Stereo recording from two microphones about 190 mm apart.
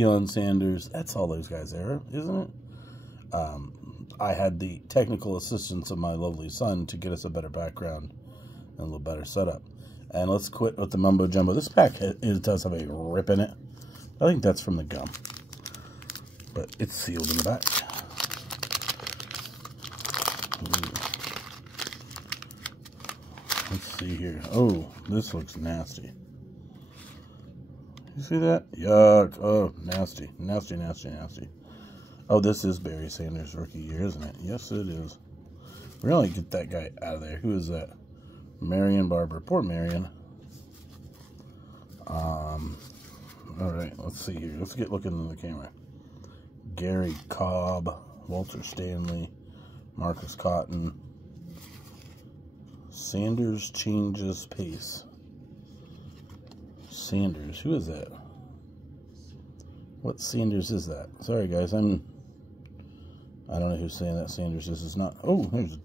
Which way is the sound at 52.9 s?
15° left (ahead or behind).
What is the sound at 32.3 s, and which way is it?
Speech, 15° left (ahead or behind).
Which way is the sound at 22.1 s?
Centre (ahead or behind).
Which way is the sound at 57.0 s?
20° left (ahead or behind).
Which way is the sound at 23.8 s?
15° left (ahead or behind).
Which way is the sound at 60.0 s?
20° left (ahead or behind).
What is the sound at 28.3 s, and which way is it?
Speech, 15° left (ahead or behind).